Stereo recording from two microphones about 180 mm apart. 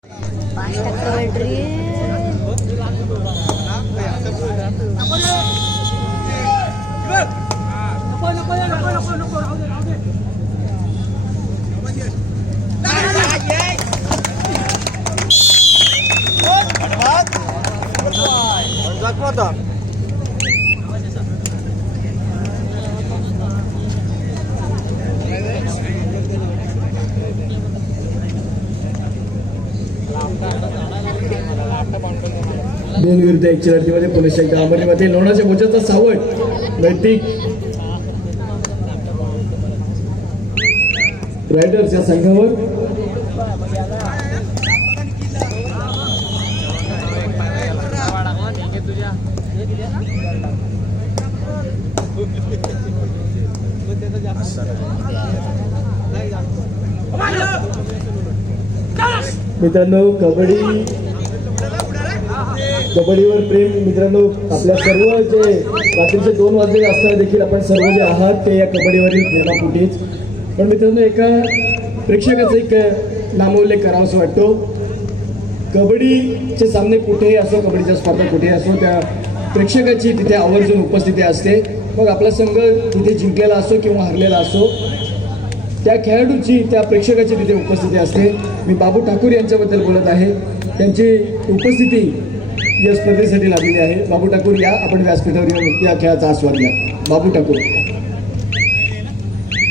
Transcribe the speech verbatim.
पाँच टक्का बैटरी है। दोन विरुद्ध एक लढतीमध्ये पुणे एकदा अंबरनाथमध्ये लोणाच्या मोर्चाचा सावट नैतिक रायडर्स या संघावर मित्रांनो कबड्डी कबड्डीवर प्रेम मित्रांनो आपल्या सर्व जे रात्रीचे दोन वाजले असताना देखील आपण सर्व जे आहात ते या कबड्डीवरील प्रेमापोटीच पण मित्रांनो एका प्रेक्षकाचा एक नामोल्लेख करावासा वाटतो कबड्डीचे सामने कुठेही असो कबड्डीच्या स्पर्धा कुठेही असो त्या प्रेक्षकाची तिथे आवर्जून उपस्थिती असते मग आपला संघ तिथे जिंकलेला असो किंवा हरलेला असो त्या खेळाडूची त्या प्रेक्षकाची तिथे उपस्थिती असते मी बाबू ठाकूर यांच्याबद्दल बोलत आहे त्यांची उपस्थिती या स्पर्धेसाठी लाभलेली आहे बाबू ठाकूर या आपण व्यासपीठावर येऊन या खेळाचा आस्वाद घ्या बाबू ठाकूर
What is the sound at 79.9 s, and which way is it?
A man's voice, 70° right (ahead or behind).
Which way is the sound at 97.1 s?
40° right (ahead or behind).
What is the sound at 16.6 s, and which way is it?
Vehicle, 60° left (ahead or behind).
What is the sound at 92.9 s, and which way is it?
Speech, 65° right (ahead or behind).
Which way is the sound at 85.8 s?
70° right (ahead or behind).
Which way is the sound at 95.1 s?
80° right.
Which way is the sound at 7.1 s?
10° left (ahead or behind).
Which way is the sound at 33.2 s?
65° right (ahead or behind).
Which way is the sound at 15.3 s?
40° left (ahead or behind).